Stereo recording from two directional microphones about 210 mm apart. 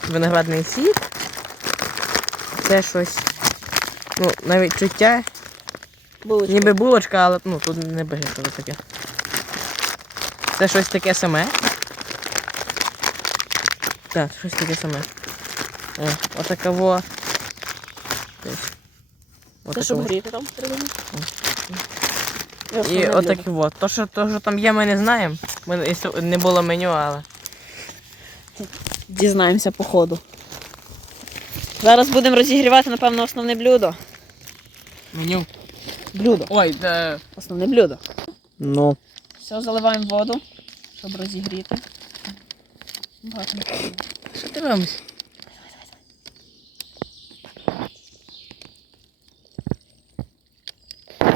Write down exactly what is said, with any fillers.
виноградний сік. Це щось, ну, навіть чуття. Булочка. Ніби булочка, але ну, тут не бачиш, що це таке. Це щось таке саме. Так, щось таке саме. О, отаково. Це щоб гріти там всередині? І отаково. То, що, то, що там є, ми не знаємо. Ми, не було меню, але... Дізнаємося по ходу. Зараз будемо розігрівати, напевно, основне блюдо. Меню. Блюдо. Ой, де... Основне блюдо. Ну. Все, заливаємо воду, щоб розігріти. Багато. Що ти робиш?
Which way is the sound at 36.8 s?
5° left (ahead or behind).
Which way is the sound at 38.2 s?
15° left (ahead or behind).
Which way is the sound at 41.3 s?
15° left (ahead or behind).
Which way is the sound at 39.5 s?
20° left (ahead or behind).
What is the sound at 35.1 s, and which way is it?
Speech, 20° left (ahead or behind).